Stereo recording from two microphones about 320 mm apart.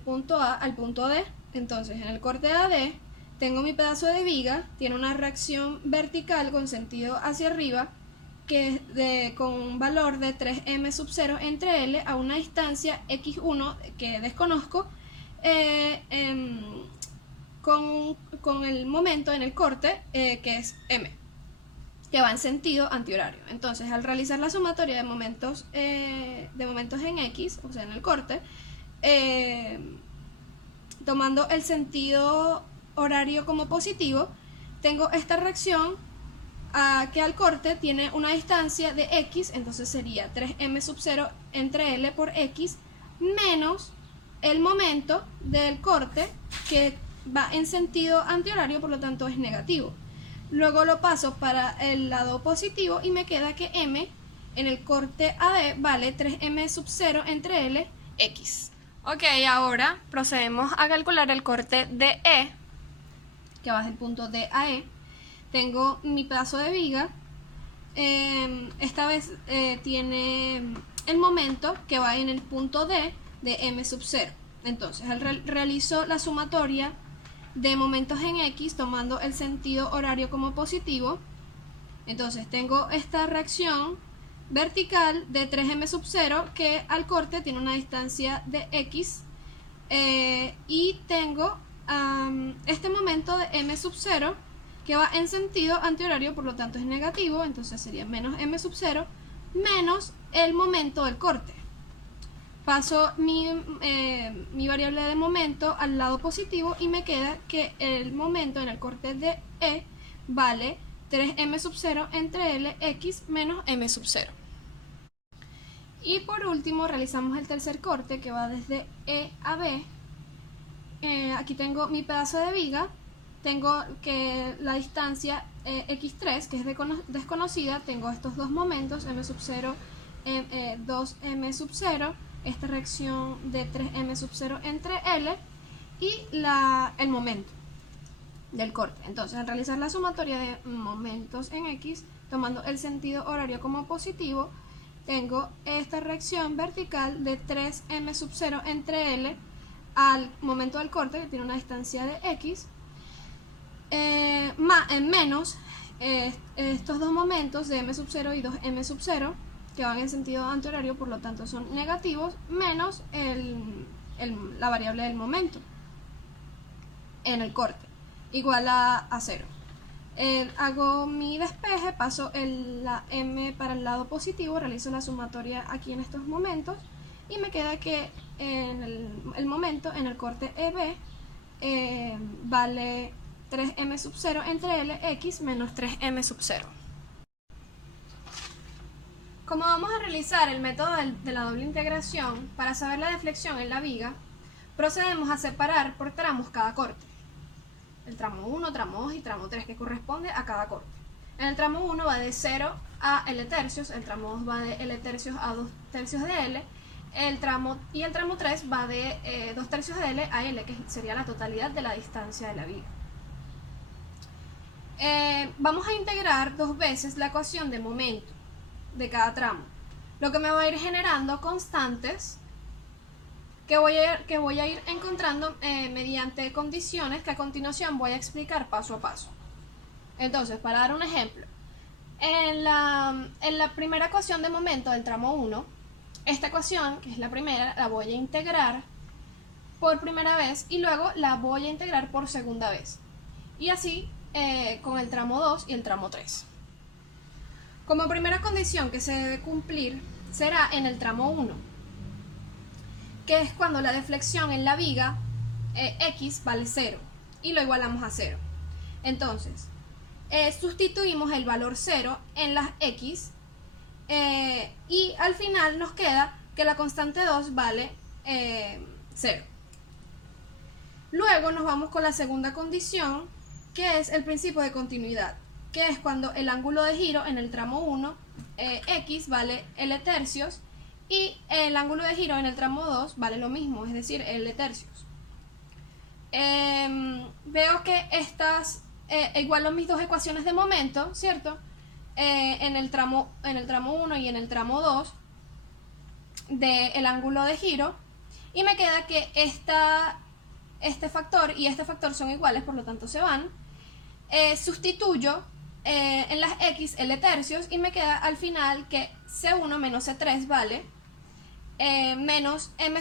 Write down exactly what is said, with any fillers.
punto A al punto D. Entonces, en el corte A D, tengo mi pedazo de viga, tiene una reacción vertical con sentido hacia arriba, que es de, con un valor de tres eme sub cero entre L a una distancia equis uno que desconozco, eh, eh, con, con el momento en el corte eh, que es M, que va en sentido antihorario. Entonces, al realizar la sumatoria de momentos, eh, de momentos en X, o sea en el corte, eh, tomando el sentido horario como positivo, tengo esta reacción a que al corte tiene una distancia de X, entonces sería tres eme sub cero entre L por X menos el momento del corte que va en sentido antihorario, por lo tanto es negativo. Luego lo paso para el lado positivo y me queda que M en el corte A D vale tres eme sub cero entre L X. Ok, ahora procedemos a calcular el corte D E, que va del punto D a E. Tengo mi pedazo de viga, eh, esta vez eh, tiene el momento que va en el punto D de M sub cero. Entonces, al re realizo la sumatoria de momentos en X tomando el sentido horario como positivo. Entonces tengo esta reacción vertical de tres eme sub cero que al corte tiene una distancia de X, eh, y tengo um, este momento de M sub cero que va en sentido antihorario, por lo tanto es negativo, entonces sería menos M sub cero menos el momento del corte. Paso mi, eh, mi variable de momento al lado positivo y me queda que el momento en el corte de E vale tres eme sub cero entre L X menos M sub cero. Y por último realizamos el tercer corte que va desde E a B. Eh, aquí tengo mi pedazo de viga, tengo que la distancia eh, equis tres, que es desconocida, tengo estos dos momentos, M sub cero, eh, eh, dos eme sub cero, esta reacción de tres eme sub cero entre L y la, el momento del corte. Entonces, al realizar la sumatoria de momentos en X, tomando el sentido horario como positivo, tengo esta reacción vertical de tres eme sub cero entre L al momento del corte, que tiene una distancia de X, eh, más, en menos eh, estos dos momentos de M sub cero y dos eme sub cero, que van en sentido antihorario, por lo tanto son negativos, menos el, el, la variable del momento. en el corte, igual a, a cero. Eh, hago mi despeje, paso el, la M para el lado positivo, realizo la sumatoria aquí en estos momentos y me queda que en el, el momento en el corte E B eh, vale tres M sub cero entre L X menos tres M sub cero. Como vamos a realizar el método de la doble integración para saber la deflexión en la viga, procedemos a separar por tramos cada corte. El tramo uno, tramo dos y tramo tres, que corresponde a cada corte. En el tramo uno va de cero a L tercios, el tramo dos va de L tercios a dos tercios de L, el tramo, y el tramo tres va de eh, dos tercios de L a L, que sería la totalidad de la distancia de la viga. Eh, vamos a integrar dos veces la ecuación de momento de cada tramo, lo que me va a ir generando constantes que voy a, que voy a ir encontrando eh, mediante condiciones que a continuación voy a explicar paso a paso. Entonces, para dar un ejemplo, en la, en la primera ecuación de momento del tramo uno, esta ecuación, que es la primera, la voy a integrar por primera vez y luego la voy a integrar por segunda vez. Y así eh, con el tramo dos y el tramo tres. Como primera condición que se debe cumplir será en el tramo uno, que es cuando la deflexión en la viga eh, X vale cero y lo igualamos a cero. Entonces, eh, sustituimos el valor cero en las X eh, y al final nos queda que la constante dos vale eh, cero. Luego nos vamos con la segunda condición, que es el principio de continuidad, que es cuando el ángulo de giro en el tramo uno, eh, X vale L tercios, y el ángulo de giro en el tramo dos vale lo mismo, es decir, L tercios. Eh, veo que estas eh, igualo mis dos ecuaciones de momento, ¿cierto? Eh, en el tramo en el tramo uno y en el tramo dos del ángulo de giro, y me queda que esta, este factor y este factor son iguales, por lo tanto se van. Eh, sustituyo eh, en las X L tercios y me queda al final que C uno menos C tres vale Eh, menos M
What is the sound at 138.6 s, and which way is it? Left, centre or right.
A woman's voice, centre.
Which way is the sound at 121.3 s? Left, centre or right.
Centre.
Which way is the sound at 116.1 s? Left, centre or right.
Centre.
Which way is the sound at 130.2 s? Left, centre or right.
Centre.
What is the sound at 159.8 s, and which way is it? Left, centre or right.
Speech, centre.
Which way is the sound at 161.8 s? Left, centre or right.
Centre.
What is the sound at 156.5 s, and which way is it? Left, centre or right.
Speech, centre.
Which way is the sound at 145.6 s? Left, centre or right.
Centre.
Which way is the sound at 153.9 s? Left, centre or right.
Centre.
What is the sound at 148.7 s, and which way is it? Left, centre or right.
A woman's voice, centre.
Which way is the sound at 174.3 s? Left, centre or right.
Centre.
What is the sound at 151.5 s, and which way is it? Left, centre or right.
A woman's voice, centre.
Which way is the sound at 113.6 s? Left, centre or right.
Centre.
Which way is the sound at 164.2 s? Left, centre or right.
Centre.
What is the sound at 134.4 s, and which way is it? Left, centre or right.
A woman's voice, centre.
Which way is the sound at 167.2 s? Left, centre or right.
Centre.